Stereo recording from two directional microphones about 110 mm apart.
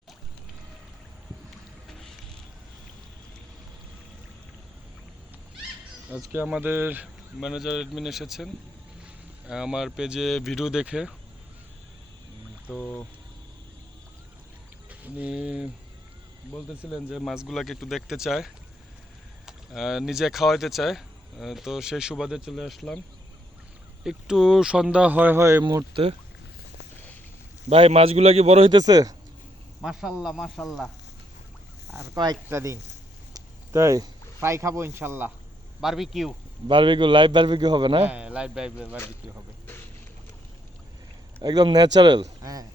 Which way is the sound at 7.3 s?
Centre (ahead or behind).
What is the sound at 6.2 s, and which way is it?
Speech, 20° right (ahead or behind).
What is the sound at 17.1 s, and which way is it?
Speech, 5° right (ahead or behind).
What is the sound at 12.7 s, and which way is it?
Speech, 10° left (ahead or behind).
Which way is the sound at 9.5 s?
5° right (ahead or behind).